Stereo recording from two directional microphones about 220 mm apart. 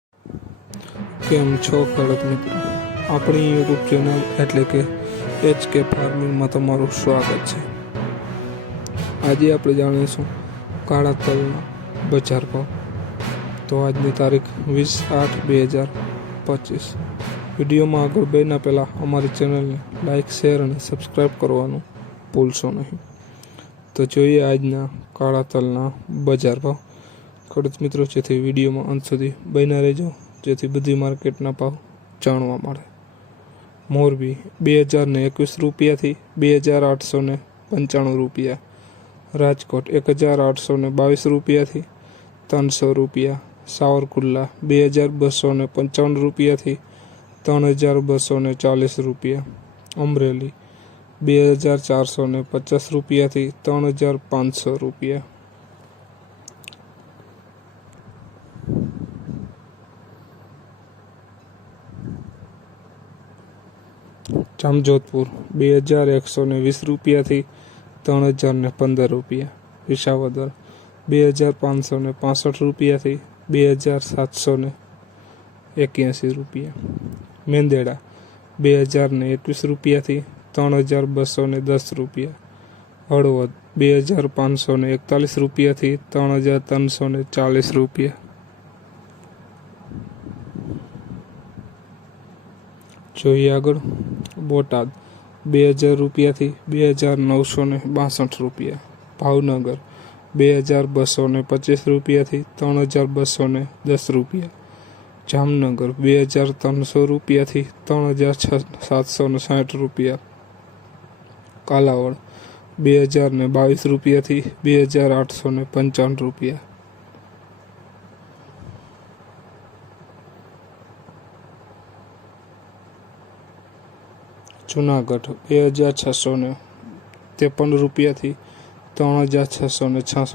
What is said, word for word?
કેમ છો ખેડૂત મિત્રો, આપણી યુટ્યુબ ચેનલ એટલે કે એચ કે ફાર્મિંગમાં તમારું સ્વાગત છે। આજે આપણે જાણીશું કાળા તલના બજાર ભાવ। તો આજની તારીખ વીસ આઠ બે હજાર પચીસ। વિડીયોમાં આગળ બેના પહેલાં અમારી ચેનલને લાઇક શેર અને સબસ્ક્રાઈબ કરવાનું ભૂલશો નહીં। તો જોઈએ આજના કાળા તલના બજાર ભાવ ખેડૂત મિત્રો, જેથી વિડીયોમાં અંત સુધી બન્યા રહેજો, જેથી બધી માર્કેટના ભાવ જાણવા મળે। મોરબી બે હજાર ને એકવીસ રૂપિયાથી બે હજાર આઠસો ને પંચાણું રૂપિયા। રાજકોટ એક હજાર આઠસો ને બાવીસ રૂપિયાથી ત્રણસો રૂપિયા। સાવરકુંડલા બે હજાર બસો ને પંચાવન રૂપિયાથી ત્રણ હજાર બસો ને ચાલીસ રૂપિયા। અમરેલી બે હજાર ચારસો ને પચાસ રૂપિયાથી ત્રણ હજાર પાંચસો રૂપિયા। જામજોધપુર બે હજાર એકસો ને વીસ રૂપિયાથી ત્રણ હજાર ને પંદર રૂપિયા। વિસાવદર બે હજાર પાંચસો ને પાસઠ રૂપિયાથી બે હજાર સાતસો ને એક્યાસી રૂપિયા। મેંદેડા બે હજાર ને એકવીસ રૂપિયાથી ત્રણ હજાર બસો ને દસ રૂપિયા। હળવદ બે હજાર પાંચસો ને એકતાલીસ રૂપિયાથી ત્રણ હજાર ત્રણસો ને ચાલીસ રૂપિયા। જોઈએ આગળ બોટાદ બે હજાર રૂપિયાથી બે હજાર નવસો ને બાસઠ રૂપિયા। ભાવનગર બે હજાર બસો ને પચીસ રૂપિયાથી ત્રણ હજાર બસો ને દસ રૂપિયા। જામનગર બે હજાર ત્રણસો રૂપિયાથી ત્રણ હજાર સાતસો ને સાઠ રૂપિયા। કાલાવડ બે હજાર ને બાવીસ રૂપિયાથી બે હજાર આઠસો ને પંચાવન રૂપિયા। જુનાગઢ બે હજાર છસો ને ત્રેપન રૂપિયાથી ત્રણ હજાર છસો ને છાસઠ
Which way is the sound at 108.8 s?
35° left (ahead or behind).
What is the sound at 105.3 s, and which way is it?
Speech, 30° left (ahead or behind).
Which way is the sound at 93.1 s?
30° left (ahead or behind).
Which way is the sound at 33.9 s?
35° left (ahead or behind).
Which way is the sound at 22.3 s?
40° left (ahead or behind).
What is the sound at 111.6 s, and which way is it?
Speech, 35° left (ahead or behind).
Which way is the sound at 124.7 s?
30° left (ahead or behind).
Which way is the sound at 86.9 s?
35° left (ahead or behind).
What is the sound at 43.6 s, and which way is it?
Speech, 30° left (ahead or behind).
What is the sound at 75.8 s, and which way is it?
Speech, 35° left (ahead or behind).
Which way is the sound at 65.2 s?
30° left (ahead or behind).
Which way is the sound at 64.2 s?
35° left (ahead or behind).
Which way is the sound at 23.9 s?
40° left (ahead or behind).